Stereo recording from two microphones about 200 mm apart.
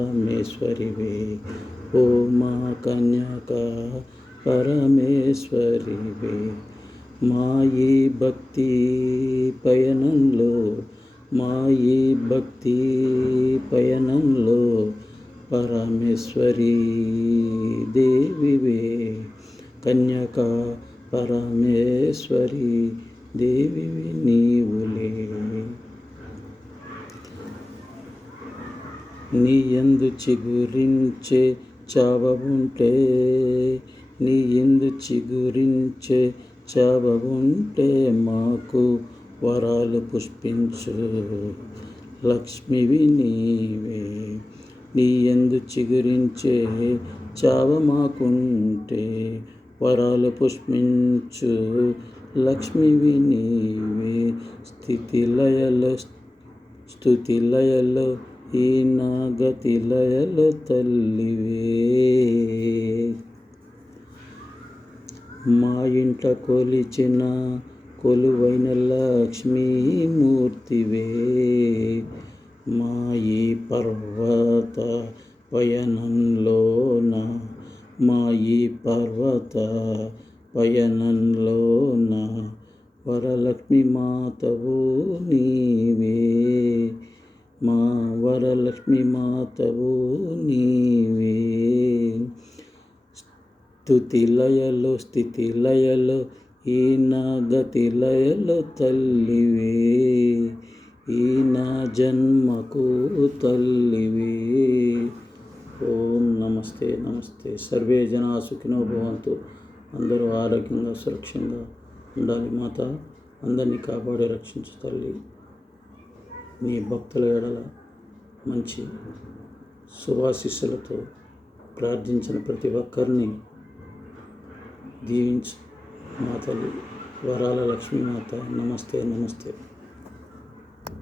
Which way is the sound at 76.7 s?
15° left (ahead or behind).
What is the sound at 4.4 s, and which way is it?
Speech, 25° left (ahead or behind).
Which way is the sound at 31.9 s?
20° left (ahead or behind).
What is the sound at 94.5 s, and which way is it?
Speech, 30° left (ahead or behind).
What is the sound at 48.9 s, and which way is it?
Mantra, 20° left (ahead or behind).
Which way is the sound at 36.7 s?
15° left (ahead or behind).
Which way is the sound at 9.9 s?
10° right (ahead or behind).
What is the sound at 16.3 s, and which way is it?
Mantra, 15° left (ahead or behind).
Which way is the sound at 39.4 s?
20° left (ahead or behind).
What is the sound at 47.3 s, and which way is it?
Mantra, 15° left (ahead or behind).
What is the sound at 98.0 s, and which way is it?
Speech, 30° left (ahead or behind).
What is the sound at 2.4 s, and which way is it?
Mantra, 15° left (ahead or behind).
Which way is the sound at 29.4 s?
20° left (ahead or behind).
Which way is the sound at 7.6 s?
15° left (ahead or behind).